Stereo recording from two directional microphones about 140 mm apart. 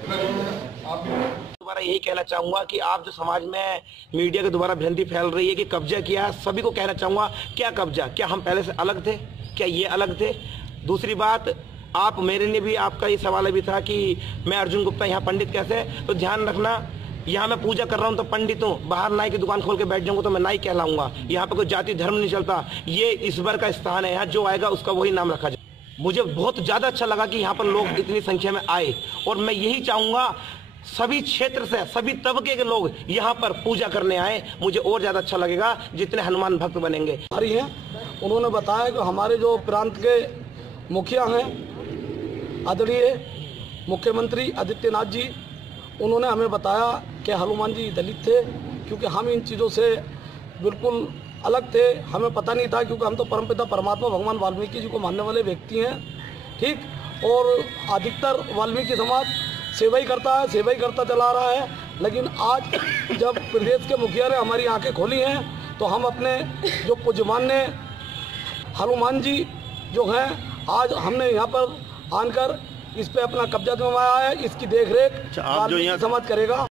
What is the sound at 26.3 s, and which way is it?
Speech, 5° right (ahead or behind).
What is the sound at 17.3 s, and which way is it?
A man's voice, 5° right (ahead or behind).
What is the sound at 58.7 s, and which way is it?
Speech, 15° right (ahead or behind).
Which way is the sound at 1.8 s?
25° right (ahead or behind).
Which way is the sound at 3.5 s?
30° right (ahead or behind).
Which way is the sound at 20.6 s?
25° right (ahead or behind).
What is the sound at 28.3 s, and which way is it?
A man's voice, 25° right (ahead or behind).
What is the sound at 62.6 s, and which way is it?
Speech, 60° left (ahead or behind).